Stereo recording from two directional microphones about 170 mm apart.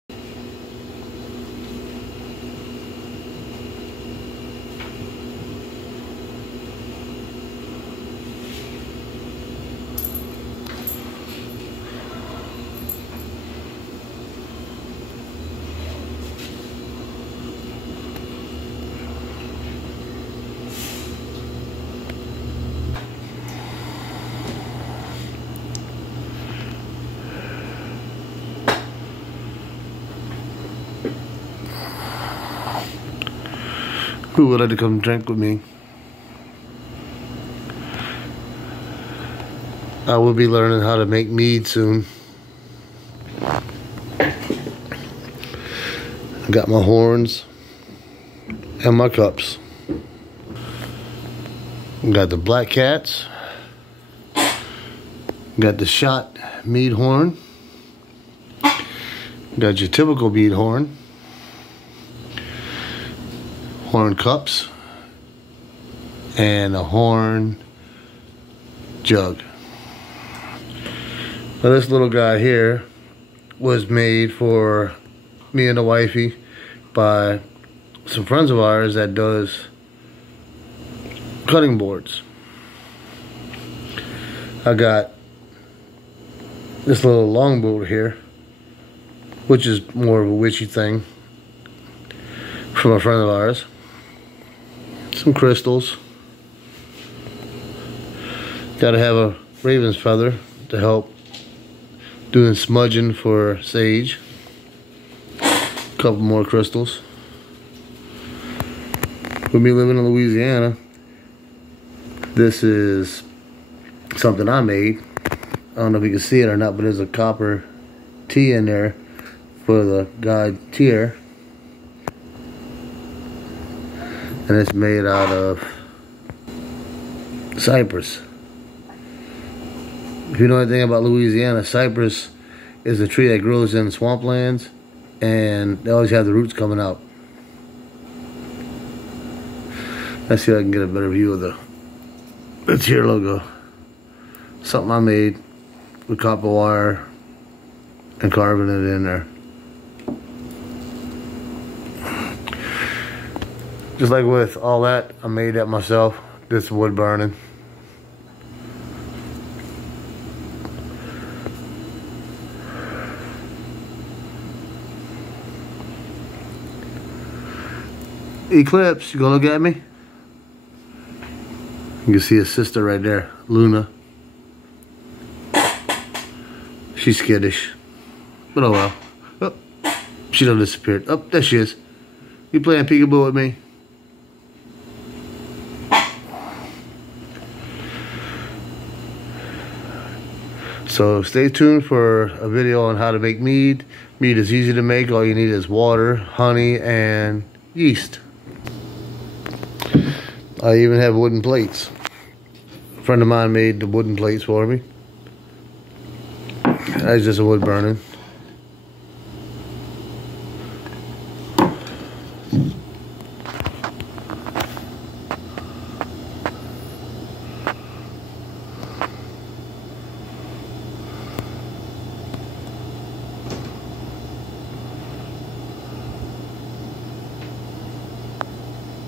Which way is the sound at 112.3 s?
5° right (ahead or behind).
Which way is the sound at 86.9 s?
5° right (ahead or behind).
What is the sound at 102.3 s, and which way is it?
Speech, 10° right (ahead or behind).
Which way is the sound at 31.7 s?
10° right (ahead or behind).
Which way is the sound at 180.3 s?
5° left (ahead or behind).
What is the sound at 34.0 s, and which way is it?
Speech, 10° right (ahead or behind).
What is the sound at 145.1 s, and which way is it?
Speech, centre (ahead or behind).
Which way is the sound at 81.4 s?
10° right (ahead or behind).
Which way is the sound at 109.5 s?
5° left (ahead or behind).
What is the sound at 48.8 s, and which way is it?
Speech, centre (ahead or behind).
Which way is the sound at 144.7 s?
25° left (ahead or behind).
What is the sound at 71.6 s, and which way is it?
Speech, 5° right (ahead or behind).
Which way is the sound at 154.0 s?
5° right (ahead or behind).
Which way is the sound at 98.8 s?
Centre (ahead or behind).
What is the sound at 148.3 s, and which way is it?
Speech, 20° left (ahead or behind).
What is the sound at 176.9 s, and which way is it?
Speech, 5° left (ahead or behind).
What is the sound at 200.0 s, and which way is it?
Speech, 5° right (ahead or behind).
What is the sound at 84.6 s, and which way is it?
Speech, 5° right (ahead or behind).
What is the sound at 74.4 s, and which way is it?
Speech, 15° left (ahead or behind).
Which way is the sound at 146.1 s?
25° left (ahead or behind).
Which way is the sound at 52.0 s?
5° right (ahead or behind).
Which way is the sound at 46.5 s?
Centre (ahead or behind).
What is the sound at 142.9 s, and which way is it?
Speech, 5° left (ahead or behind).